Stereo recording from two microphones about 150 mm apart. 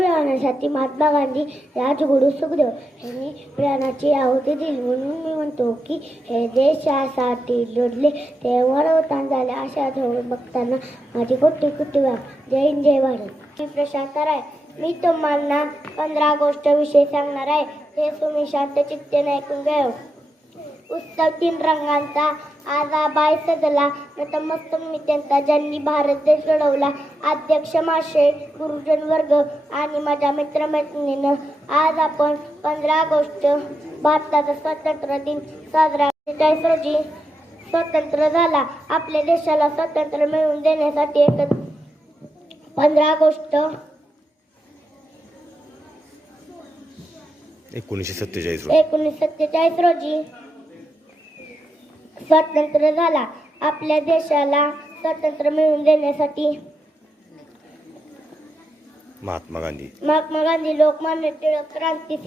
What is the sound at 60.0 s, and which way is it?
A child's voice, centre (ahead or behind).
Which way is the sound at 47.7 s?
20° right (ahead or behind).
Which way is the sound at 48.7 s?
Centre (ahead or behind).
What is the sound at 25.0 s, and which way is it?
A woman's voice, centre (ahead or behind).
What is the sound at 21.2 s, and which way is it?
A woman's voice, centre (ahead or behind).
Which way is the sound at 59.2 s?
15° right (ahead or behind).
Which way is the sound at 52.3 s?
5° right (ahead or behind).